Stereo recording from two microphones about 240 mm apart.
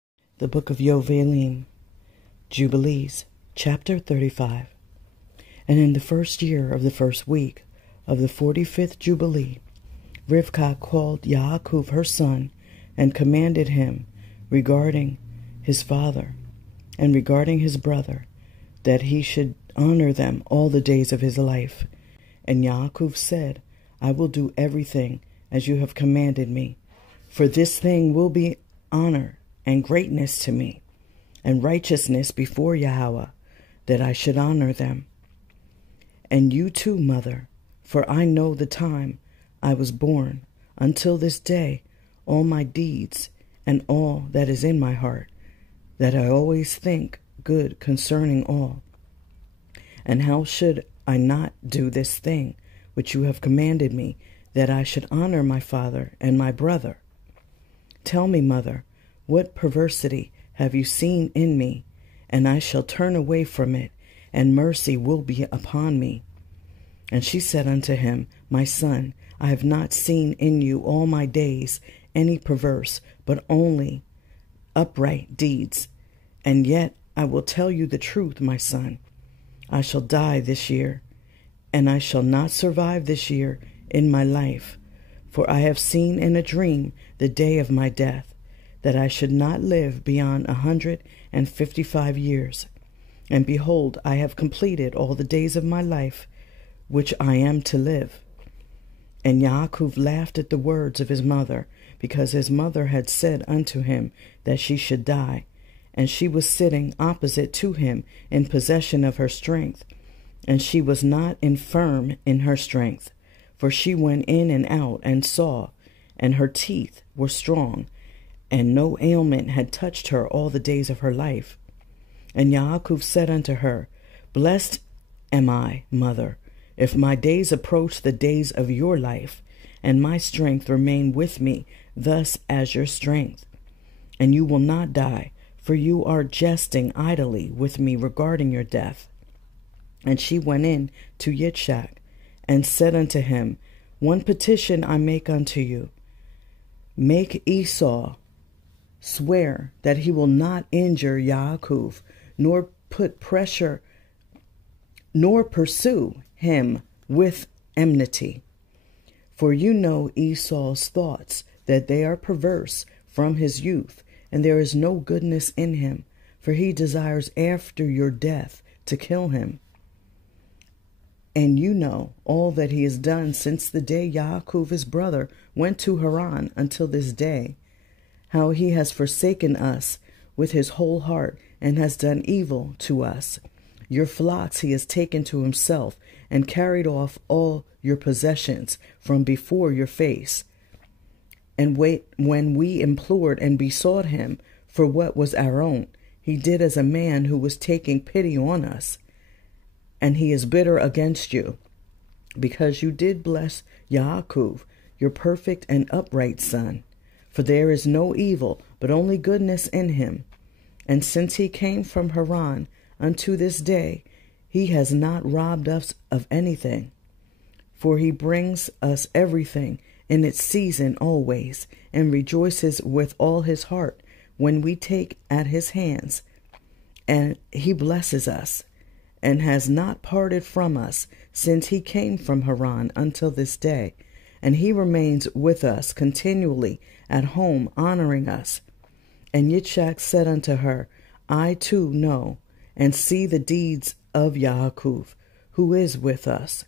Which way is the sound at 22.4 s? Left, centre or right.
Left.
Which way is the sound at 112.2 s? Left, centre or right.
Left.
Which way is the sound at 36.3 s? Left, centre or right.
Left.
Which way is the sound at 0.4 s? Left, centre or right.
Left.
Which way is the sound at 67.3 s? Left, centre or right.
Left.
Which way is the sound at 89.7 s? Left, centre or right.
Left.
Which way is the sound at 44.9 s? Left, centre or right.
Left.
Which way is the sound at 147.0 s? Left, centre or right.
Left.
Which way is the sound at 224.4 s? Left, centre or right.
Left.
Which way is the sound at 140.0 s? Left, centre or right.
Left.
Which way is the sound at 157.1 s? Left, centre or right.
Left.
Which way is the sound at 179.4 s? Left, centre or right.
Left.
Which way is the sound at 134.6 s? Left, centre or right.
Left.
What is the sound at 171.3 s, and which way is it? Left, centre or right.
Speech, left.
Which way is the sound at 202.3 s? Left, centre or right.
Left.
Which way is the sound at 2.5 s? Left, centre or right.
Left.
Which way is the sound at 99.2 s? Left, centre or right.
Left.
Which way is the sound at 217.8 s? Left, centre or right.
Left.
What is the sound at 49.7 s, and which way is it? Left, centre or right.
Speech, left.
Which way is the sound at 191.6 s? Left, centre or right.
Left.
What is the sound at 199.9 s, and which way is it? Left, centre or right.
Speech, left.